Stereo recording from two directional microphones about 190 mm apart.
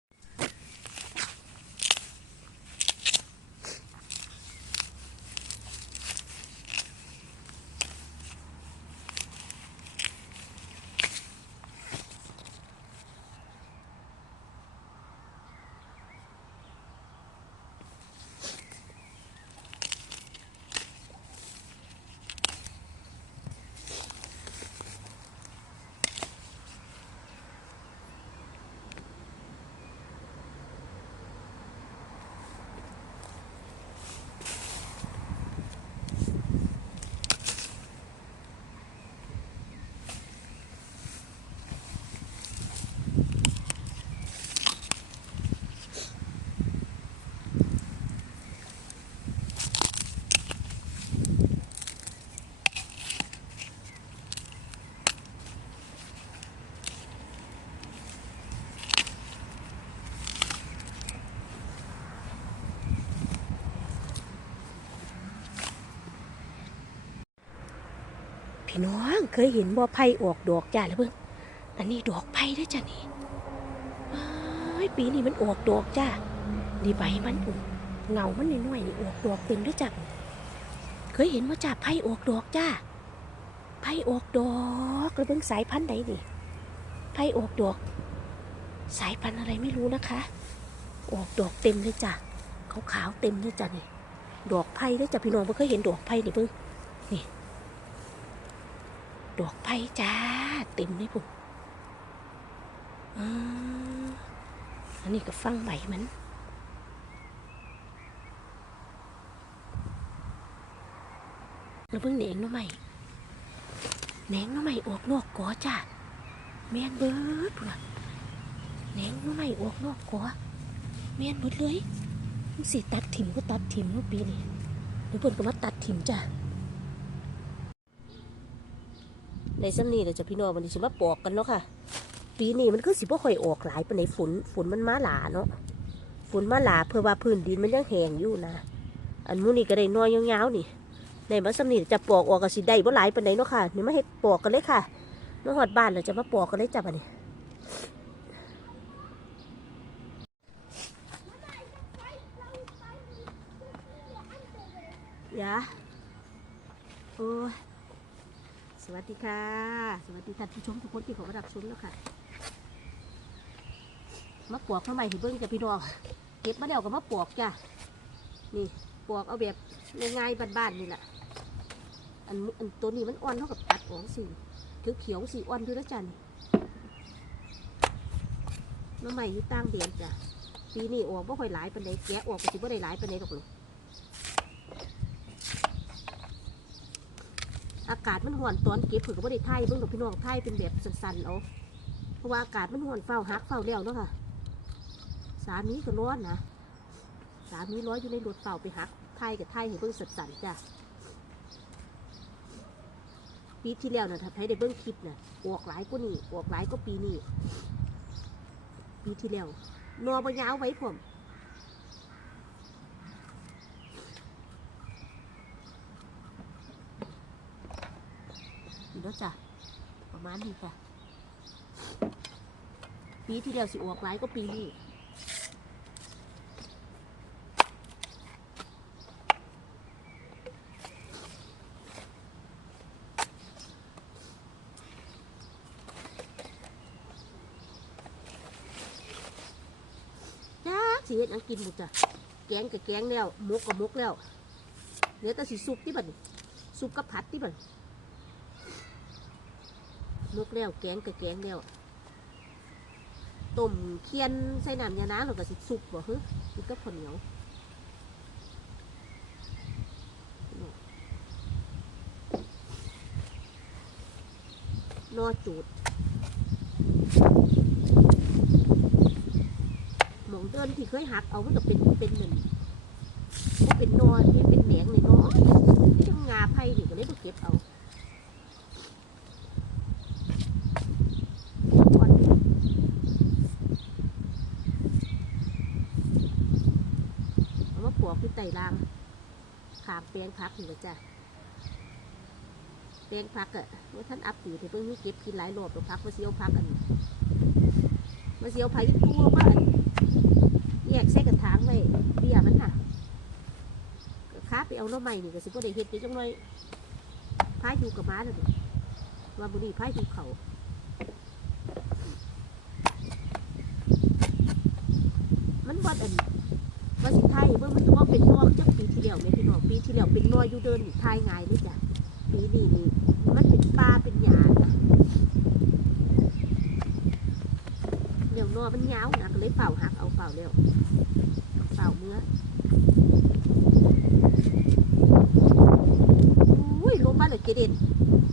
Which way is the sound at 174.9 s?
20° right (ahead or behind).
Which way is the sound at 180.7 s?
15° right (ahead or behind).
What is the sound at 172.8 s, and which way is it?
Speech, 20° right (ahead or behind).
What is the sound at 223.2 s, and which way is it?
Speech, 15° right (ahead or behind).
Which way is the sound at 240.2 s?
20° right (ahead or behind).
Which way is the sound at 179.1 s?
15° right (ahead or behind).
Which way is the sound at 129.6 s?
25° left (ahead or behind).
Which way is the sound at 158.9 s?
15° right (ahead or behind).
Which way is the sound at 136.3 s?
15° left (ahead or behind).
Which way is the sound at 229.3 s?
Centre (ahead or behind).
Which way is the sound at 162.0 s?
Centre (ahead or behind).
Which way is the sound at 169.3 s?
15° right (ahead or behind).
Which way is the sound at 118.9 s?
10° right (ahead or behind).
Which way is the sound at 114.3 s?
10° right (ahead or behind).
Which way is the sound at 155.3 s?
10° right (ahead or behind).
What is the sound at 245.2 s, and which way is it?
Speech, 15° right (ahead or behind).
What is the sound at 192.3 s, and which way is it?
Speech, 20° right (ahead or behind).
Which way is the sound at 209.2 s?
15° right (ahead or behind).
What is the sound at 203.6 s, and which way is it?
Speech, 15° right (ahead or behind).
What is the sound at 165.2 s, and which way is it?
Speech, 15° right (ahead or behind).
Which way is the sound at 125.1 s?
25° right (ahead or behind).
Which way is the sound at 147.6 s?
10° left (ahead or behind).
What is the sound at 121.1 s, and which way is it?
Speech, 35° right (ahead or behind).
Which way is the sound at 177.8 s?
Centre (ahead or behind).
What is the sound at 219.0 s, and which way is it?
Speech, 20° right (ahead or behind).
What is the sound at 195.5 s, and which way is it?
Speech, 15° right (ahead or behind).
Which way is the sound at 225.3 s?
5° right (ahead or behind).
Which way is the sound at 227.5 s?
Centre (ahead or behind).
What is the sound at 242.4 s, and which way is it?
Speech, 20° right (ahead or behind).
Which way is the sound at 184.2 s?
Centre (ahead or behind).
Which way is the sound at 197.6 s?
20° right (ahead or behind).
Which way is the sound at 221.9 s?
Centre (ahead or behind).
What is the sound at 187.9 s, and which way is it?
Speech, 15° right (ahead or behind).